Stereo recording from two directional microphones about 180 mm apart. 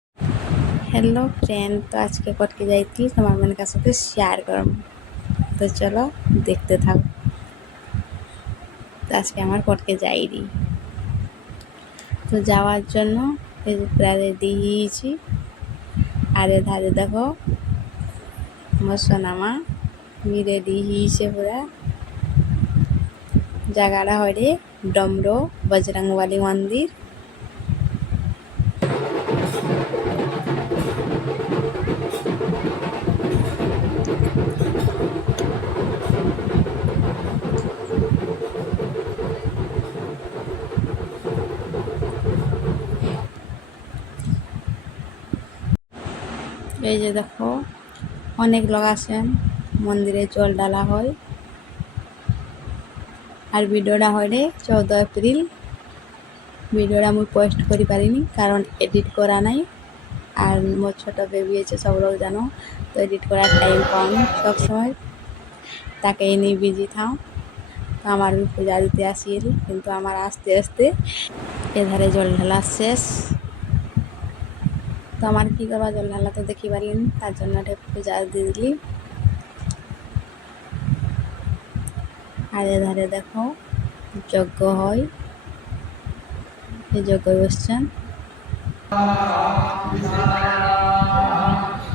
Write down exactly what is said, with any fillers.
Hello friend, तो आज के कट के जाइए तुम्हार मन का साथे शेयर करम। तो चलो देखते थाक। तो आज के हमार कट के जाइए तो जावार जन्य प्राय रेडी ही आरे धारे देखो मोर सोनामा मी रेडी ही पूरा जगह हरे डमरो बजरंगबली मंदिर। এই যে দেখো অনেক লোক আসেন মন্দিরে জল ঢালা হয়। আর ভিডিওটা হয় চৌদ্দ এপ্রিল। ভিডিওটা আমি পোস্ট করি পারিনি কারণ এডিট করা নাই। আর মোর ছোট বেবি আছে সব লোক জানো, তো এডিট করার টাইম পাও সব সময়, তাকে নিয়ে বিজি থাও। তো আমার পূজা দিতে আসিল, কিন্তু আমার আস্তে আস্তে এধারে জল ঢালা শেষ। তো আমার কী করবা, জল ঢালা তো দেখি পারিন, তার জন্য পূজা দিয়ে দিলি। আর এধারে দেখো যজ্ঞ হয়, এই যজ্ঞ বসছেন।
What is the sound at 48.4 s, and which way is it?
Speech, 30° left (ahead or behind).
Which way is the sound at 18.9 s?
25° left (ahead or behind).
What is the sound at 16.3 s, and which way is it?
Speech, 30° left (ahead or behind).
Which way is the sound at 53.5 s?
25° left (ahead or behind).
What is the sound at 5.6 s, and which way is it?
Speech, 35° left (ahead or behind).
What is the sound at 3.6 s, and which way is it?
Speech, 35° left (ahead or behind).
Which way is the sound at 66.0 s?
25° left (ahead or behind).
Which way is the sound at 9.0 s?
30° left (ahead or behind).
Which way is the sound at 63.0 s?
25° left (ahead or behind).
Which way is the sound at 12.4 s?
25° left (ahead or behind).